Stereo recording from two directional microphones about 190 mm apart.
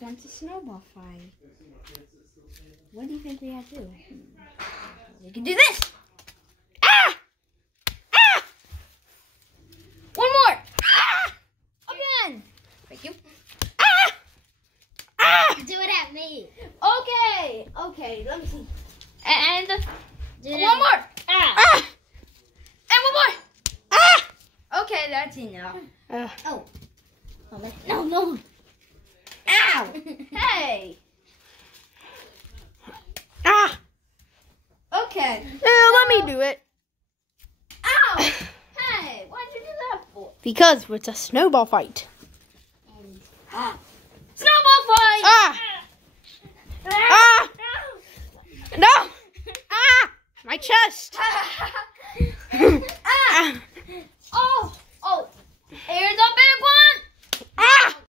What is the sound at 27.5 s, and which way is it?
Speech, 25° right (ahead or behind).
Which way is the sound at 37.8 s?
Centre (ahead or behind).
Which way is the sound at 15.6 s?
50° right (ahead or behind).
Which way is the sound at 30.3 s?
5° left (ahead or behind).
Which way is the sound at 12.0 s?
25° right (ahead or behind).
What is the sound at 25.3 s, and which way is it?
A woman's voice, 5° left (ahead or behind).